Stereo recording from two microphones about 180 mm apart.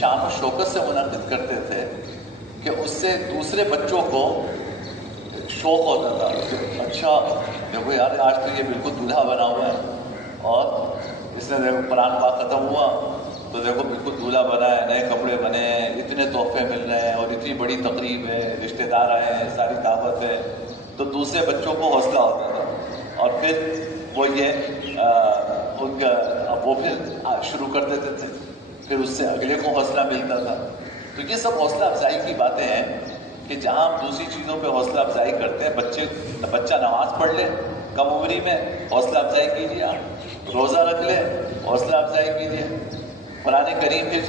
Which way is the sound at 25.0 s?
35° right (ahead or behind).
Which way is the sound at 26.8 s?
35° right (ahead or behind).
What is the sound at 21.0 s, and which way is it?
A man's voice, 35° right (ahead or behind).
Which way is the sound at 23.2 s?
35° right (ahead or behind).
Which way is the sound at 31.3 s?
35° right (ahead or behind).